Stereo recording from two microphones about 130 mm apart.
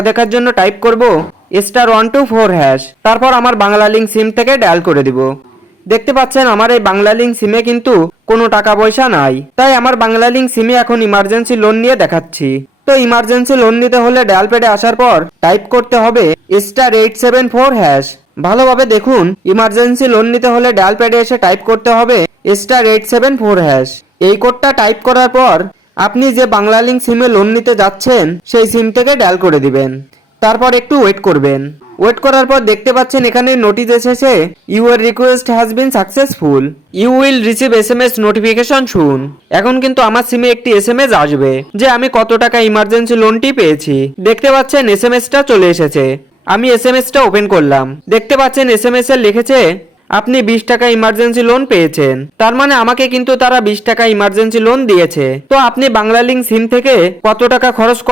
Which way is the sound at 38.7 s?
5° left (ahead or behind).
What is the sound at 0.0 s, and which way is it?
Speech, 10° right (ahead or behind).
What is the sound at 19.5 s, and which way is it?
Speech, 25° right (ahead or behind).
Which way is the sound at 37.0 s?
Centre (ahead or behind).